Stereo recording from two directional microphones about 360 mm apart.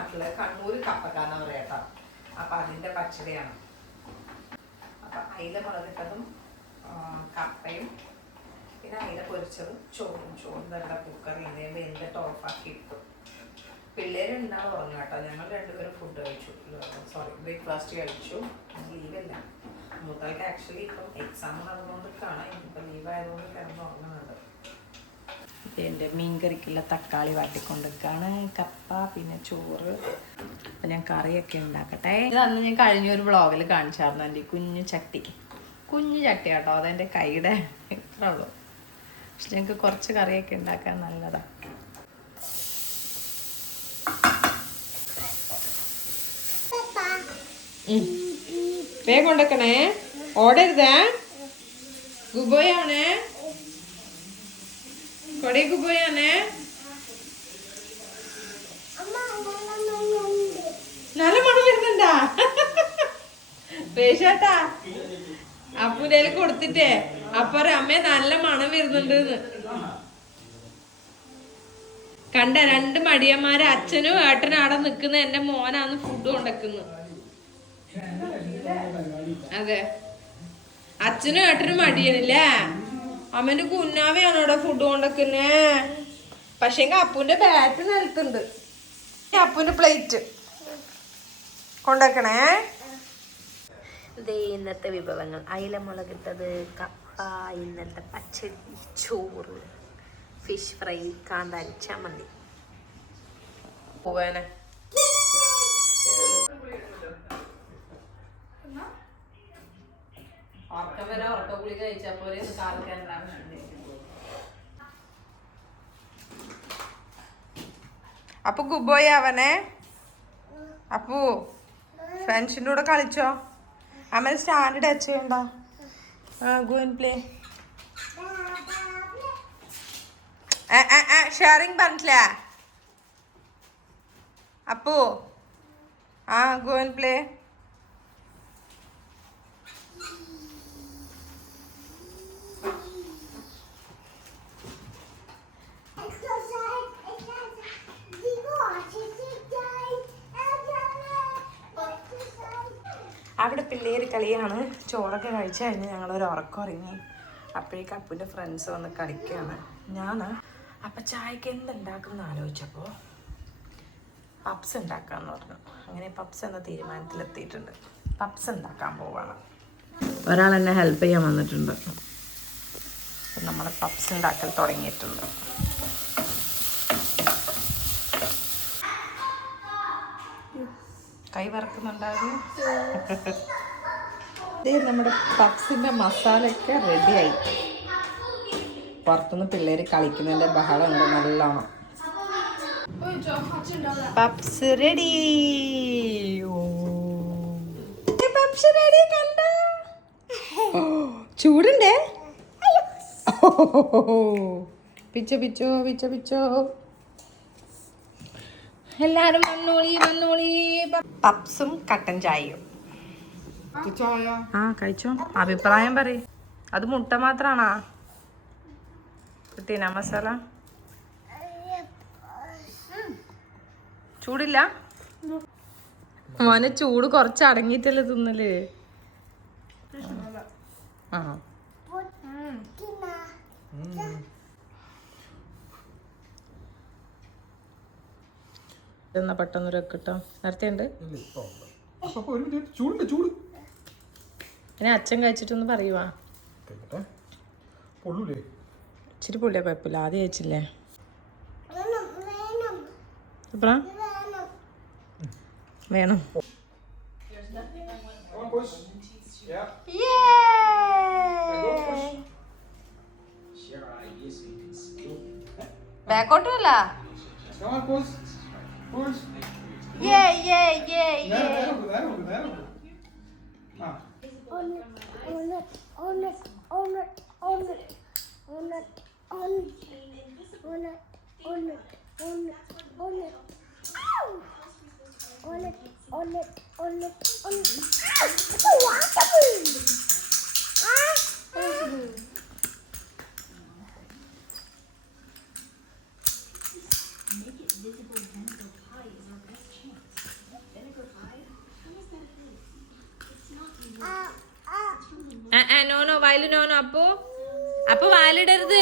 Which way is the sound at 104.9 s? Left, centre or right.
Centre.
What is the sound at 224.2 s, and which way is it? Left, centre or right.
Speech, centre.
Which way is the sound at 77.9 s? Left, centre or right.
Centre.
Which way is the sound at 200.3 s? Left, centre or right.
Centre.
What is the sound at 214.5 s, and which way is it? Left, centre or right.
Speech, centre.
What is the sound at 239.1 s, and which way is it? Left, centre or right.
Speech, centre.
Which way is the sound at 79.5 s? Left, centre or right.
Centre.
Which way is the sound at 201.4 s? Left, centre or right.
Centre.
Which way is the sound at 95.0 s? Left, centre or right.
Centre.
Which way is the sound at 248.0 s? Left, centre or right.
Centre.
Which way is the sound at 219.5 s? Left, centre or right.
Centre.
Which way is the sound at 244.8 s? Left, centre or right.
Centre.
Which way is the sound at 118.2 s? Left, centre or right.
Centre.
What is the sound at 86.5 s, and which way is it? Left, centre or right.
A woman's voice, centre.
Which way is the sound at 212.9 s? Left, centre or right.
Centre.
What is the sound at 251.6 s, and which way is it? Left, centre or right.
Babbling, centre.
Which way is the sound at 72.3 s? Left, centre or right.
Centre.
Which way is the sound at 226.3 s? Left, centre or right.
Centre.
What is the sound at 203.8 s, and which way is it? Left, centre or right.
A woman's voice, centre.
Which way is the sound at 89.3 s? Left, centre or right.
Centre.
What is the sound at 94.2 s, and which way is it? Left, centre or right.
A woman's voice, centre.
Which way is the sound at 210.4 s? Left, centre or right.
Centre.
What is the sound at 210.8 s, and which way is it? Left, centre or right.
A woman's voice, centre.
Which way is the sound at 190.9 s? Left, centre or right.
Centre.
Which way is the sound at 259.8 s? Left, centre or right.
Centre.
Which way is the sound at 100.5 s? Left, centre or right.
Centre.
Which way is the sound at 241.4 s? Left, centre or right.
Centre.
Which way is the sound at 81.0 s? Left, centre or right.
Centre.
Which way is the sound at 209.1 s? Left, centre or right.
Centre.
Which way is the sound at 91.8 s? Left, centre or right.
Centre.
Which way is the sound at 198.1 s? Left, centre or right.
Centre.